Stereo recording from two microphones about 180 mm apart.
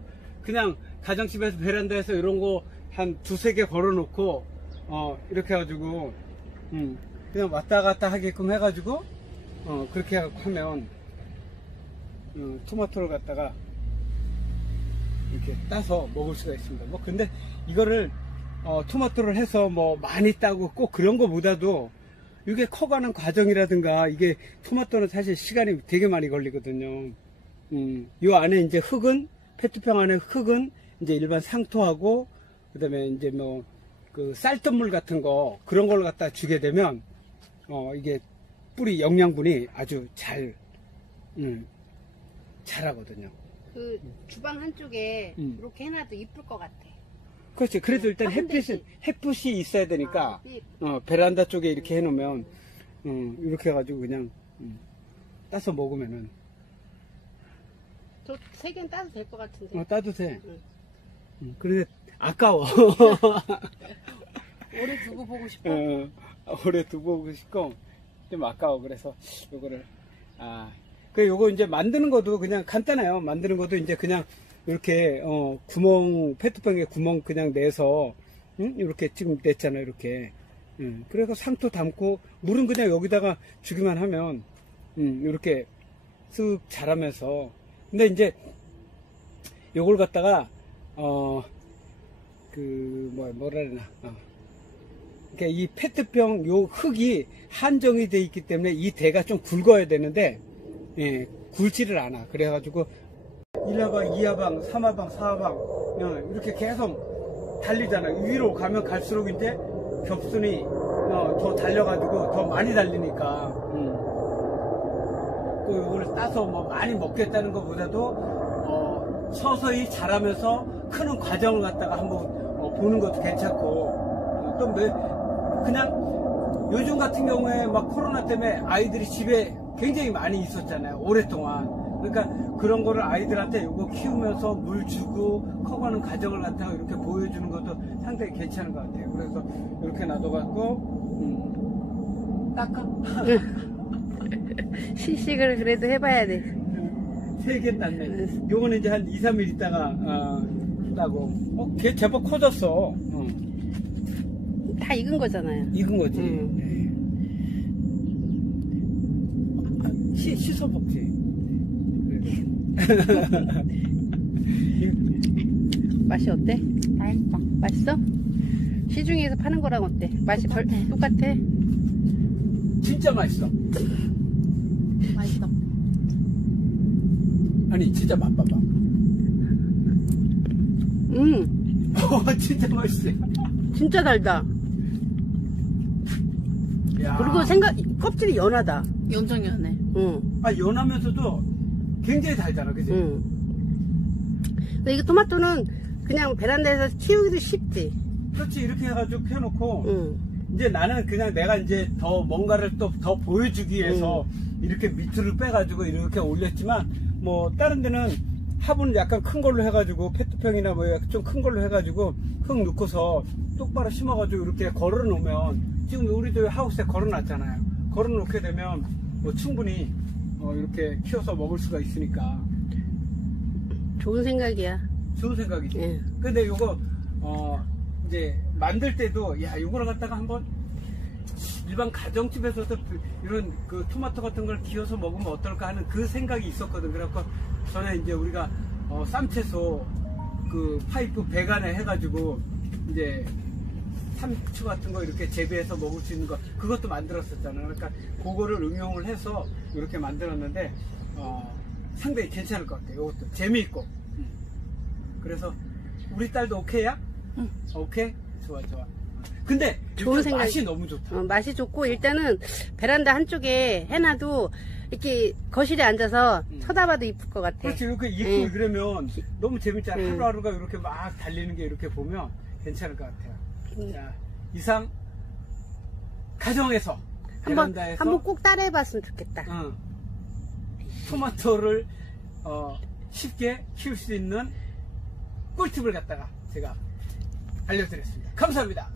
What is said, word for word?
그냥 가정집에서 베란다에서 이런 거 한 두세 개 걸어 놓고 어 이렇게 해가지고 음 그냥 왔다 갔다 하게끔 해가지고 어 그렇게 하면 음, 토마토를 갖다가 이렇게 따서 먹을 수가 있습니다. 뭐 근데 이거를 어, 토마토를 해서 뭐 많이 따고 꼭 그런 거보다도 이게 커가는 과정이라든가, 이게 토마토는 사실 시간이 되게 많이 걸리거든요. 음, 요 안에 이제 흙은, 페트병 안에 흙은 이제 일반 상토하고, 그 다음에 이제 뭐 그 쌀뜨물 같은 거 그런 걸 갖다 주게 되면 어 이게 뿌리 영양분이 아주 잘 음, 자라거든요. 그 주방 한쪽에 음. 이렇게 해놔도 이쁠 것 같아. 그렇지. 그래도 일단 아, 햇빛이, 햇빛이 있어야 되니까, 아, 어, 베란다 쪽에 이렇게 해놓으면, 음, 이렇게 해가지고 그냥, 음, 따서 먹으면은. 저 세 개는 따도 될 것 같은데. 어, 따도 돼. 응. 음, 그런데 아까워. 오래 두고 보고 싶어. 어, 오래 두고 보고 싶고, 좀 아까워. 그래서 요거를, 아, 그 요거 이제 만드는 것도 그냥 간단해요. 만드는 것도 이제 그냥, 이렇게 어 구멍, 페트병에 구멍 그냥 내서 응? 이렇게 지금 냈잖아요. 이렇게 응. 그래서 상토 담고 물은 그냥 여기다가 주기만 하면 응, 이렇게 쓱 자라면서. 근데 이제 요걸 갖다가 어 그 뭐 뭐라 그러나 어. 그러니까 이 페트병 요 흙이 한정이 돼 있기 때문에 이 대가 좀 굵어야 되는데 예, 굵지를 않아. 그래가지고 일 하방, 이 하방, 삼 하방, 사 하방 이렇게 계속 달리잖아요. 위로 가면 갈수록 이제 겹순이 더 달려가지고 더 많이 달리니까 음. 또 이걸 따서 뭐 많이 먹겠다는 것보다도 어 서서히 자라면서 크는 과정을 갖다가 한번 어 보는 것도 괜찮고, 또 그냥 요즘 같은 경우에 막 코로나 때문에 아이들이 집에 굉장히 많이 있었잖아요. 오랫동안. 그러니까 그런 거를 아이들한테 이거 키우면서 물 주고 커가는 과정을 갖다가 이렇게 보여주는 것도 상당히 괜찮은 것 같아요. 그래서 이렇게 놔둬갖고 음, 닦아? 시식을 그래도 해봐야 돼. 세 개 땄네. 요거는 이제 한 이, 삼 일 있다가 어, 따고. 어, 걔 제법 커졌어. 어. 다 익은 거잖아요. 익은 거지. 음. 네. 시, 씻어 먹지. 맛이 어때? 맛있어. 맛있어? 시중에서 파는 거랑 어때? 맛이 똑같아. 별, 똑같아? 진짜 맛있어. 맛있어. 아니 진짜 맛봐봐. 음. 어, 진짜 맛있어. 진짜 달다. 야. 그리고 생각 껍질이 연하다. 엄청 연해. 응. 아 연하면서도 굉장히 달잖아, 그지? 응. 근데 이거 토마토는 그냥 베란다에서 키우기도 쉽지. 그렇지. 이렇게 해가지고 펴놓고 응. 이제 나는 그냥 내가 이제 더 뭔가를 또 더 보여주기 위해서 응. 이렇게 밑을 빼가지고 이렇게 올렸지만, 뭐 다른 데는 화분을 약간 큰 걸로 해가지고 페트병이나 뭐 좀 큰 걸로 해가지고 흙 넣고서 똑바로 심어가지고 이렇게 걸어 놓으면, 지금 우리도 하우스에 걸어 놨잖아요. 걸어 놓게 되면 뭐 충분히 어 이렇게 키워서 먹을 수가 있으니까. 좋은 생각이야. 좋은 생각이지. 예. 근데 요거 어 이제 만들 때도 야 요거를 갖다가 한번 일반 가정집에서도 이런 그 토마토 같은 걸 키워서 먹으면 어떨까 하는 그 생각이 있었거든. 그래갖고 전에 이제 우리가 어 쌈채소 그 파이프 배관에 해가지고 이제 참추 같은 거 이렇게 재배해서 먹을 수 있는 거 그것도 만들었었잖아요. 그러니까 그거를 응용을 해서 이렇게 만들었는데 어 상당히 괜찮을 것 같아요. 이것도 재미있고. 음. 그래서 우리 딸도 오케이야? 응. 오케이? 좋아 좋아. 근데 좋은 생각. 맛이 너무 좋다. 어, 맛이 좋고 일단은 베란다 한쪽에 해놔도 이렇게 거실에 앉아서 음. 쳐다봐도 이쁠 것 같아. 그렇지. 이렇게 입고 응. 그러면 너무 재밌잖아. 응. 하루하루가 이렇게 막 달리는 게 이렇게 보면 괜찮을 것 같아요. 응. 자, 이상 가정에서 한번 한번 꼭 따라해봤으면 좋겠다. 응. 토마토를 어, 쉽게 키울 수 있는 꿀팁을 갖다가 제가 알려드렸습니다. 감사합니다.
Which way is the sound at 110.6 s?
5° right (ahead or behind).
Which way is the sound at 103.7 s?
20° left (ahead or behind).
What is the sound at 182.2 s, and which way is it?
Speech, 15° left (ahead or behind).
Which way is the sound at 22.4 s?
45° left (ahead or behind).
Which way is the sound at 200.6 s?
10° left (ahead or behind).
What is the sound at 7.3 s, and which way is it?
Speech, 15° left (ahead or behind).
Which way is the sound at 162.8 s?
50° left (ahead or behind).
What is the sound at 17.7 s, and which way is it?
Speech, 25° left (ahead or behind).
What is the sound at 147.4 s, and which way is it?
A man's voice, 15° left (ahead or behind).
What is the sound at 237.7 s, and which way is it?
Speech, 5° left (ahead or behind).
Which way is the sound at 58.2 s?
30° left (ahead or behind).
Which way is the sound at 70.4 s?
25° left (ahead or behind).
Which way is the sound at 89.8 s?
40° left (ahead or behind).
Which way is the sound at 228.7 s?
10° left (ahead or behind).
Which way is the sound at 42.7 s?
50° left (ahead or behind).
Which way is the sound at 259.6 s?
10° left (ahead or behind).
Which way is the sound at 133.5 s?
15° left (ahead or behind).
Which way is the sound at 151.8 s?
35° left (ahead or behind).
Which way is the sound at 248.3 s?
10° left (ahead or behind).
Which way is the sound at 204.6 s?
15° left (ahead or behind).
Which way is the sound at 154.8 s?
5° left (ahead or behind).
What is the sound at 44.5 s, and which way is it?
Speech, 45° left (ahead or behind).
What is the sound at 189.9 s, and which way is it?
Speech, 10° left (ahead or behind).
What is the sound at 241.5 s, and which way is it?
Speech, 5° left (ahead or behind).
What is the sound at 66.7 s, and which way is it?
Speech, 40° left (ahead or behind).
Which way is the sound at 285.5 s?
10° left (ahead or behind).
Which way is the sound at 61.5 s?
50° left (ahead or behind).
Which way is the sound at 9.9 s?
20° left (ahead or behind).